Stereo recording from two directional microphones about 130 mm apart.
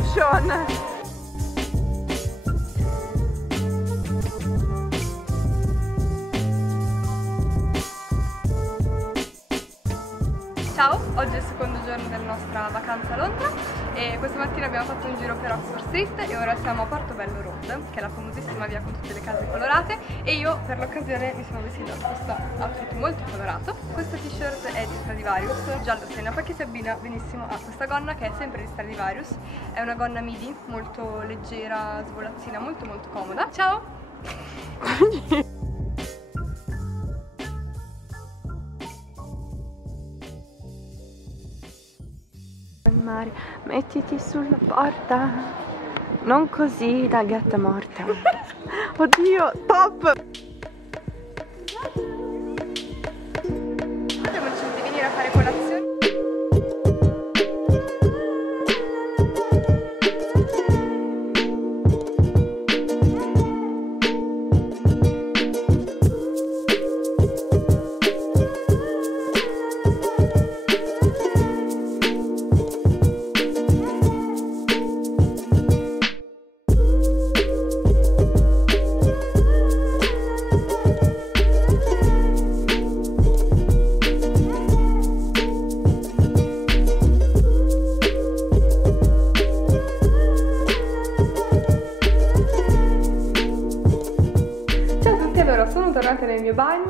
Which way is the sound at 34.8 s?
Centre (ahead or behind).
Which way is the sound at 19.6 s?
Centre (ahead or behind).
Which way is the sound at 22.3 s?
Centre (ahead or behind).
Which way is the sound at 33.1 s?
Centre (ahead or behind).